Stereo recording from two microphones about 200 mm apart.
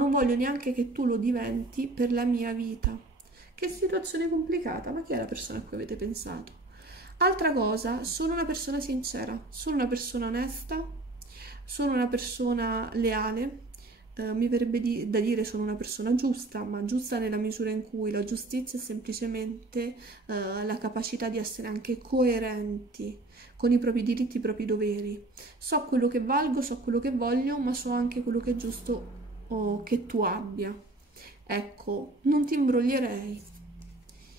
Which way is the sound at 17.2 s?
50° right (ahead or behind).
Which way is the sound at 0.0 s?
45° right (ahead or behind).